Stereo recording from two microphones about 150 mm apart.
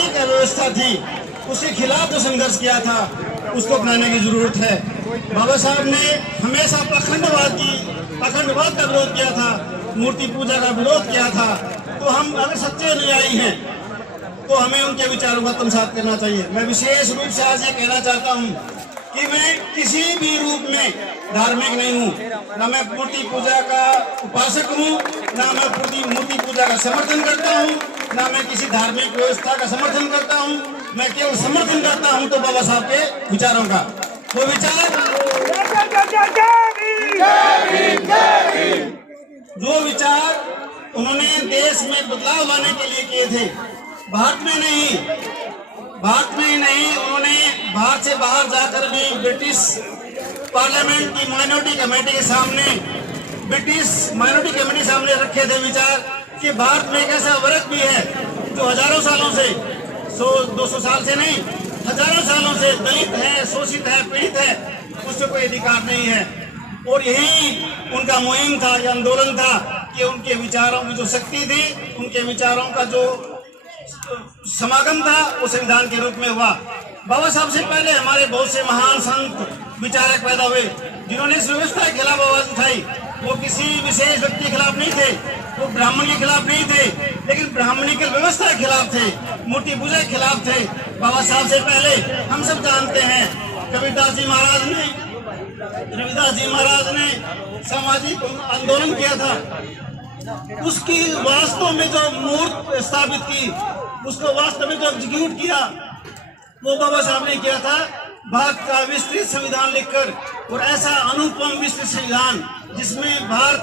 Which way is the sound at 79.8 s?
35° left (ahead or behind).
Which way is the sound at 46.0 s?
40° left (ahead or behind).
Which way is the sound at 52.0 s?
35° left (ahead or behind).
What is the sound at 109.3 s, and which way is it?
A man's voice, 40° left (ahead or behind).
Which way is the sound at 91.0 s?
40° left (ahead or behind).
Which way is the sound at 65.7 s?
40° left (ahead or behind).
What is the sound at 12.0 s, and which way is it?
A man's voice, 35° left (ahead or behind).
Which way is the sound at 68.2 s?
40° left (ahead or behind).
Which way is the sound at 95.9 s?
40° left (ahead or behind).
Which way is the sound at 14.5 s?
35° left (ahead or behind).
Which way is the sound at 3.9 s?
35° left (ahead or behind).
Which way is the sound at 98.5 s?
35° left (ahead or behind).